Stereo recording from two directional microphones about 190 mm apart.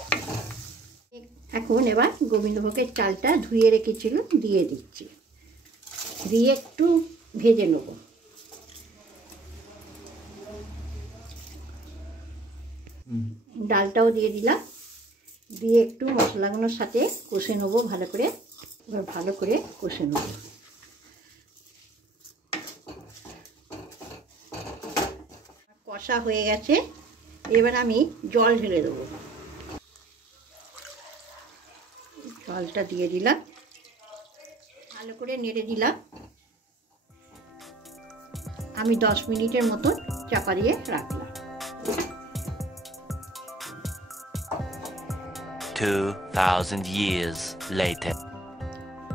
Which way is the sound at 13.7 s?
50° right (ahead or behind).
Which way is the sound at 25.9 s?
45° right (ahead or behind).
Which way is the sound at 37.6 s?
Centre (ahead or behind).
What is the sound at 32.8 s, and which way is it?
Speech, 55° right (ahead or behind).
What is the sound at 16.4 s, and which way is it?
Speech, 50° right (ahead or behind).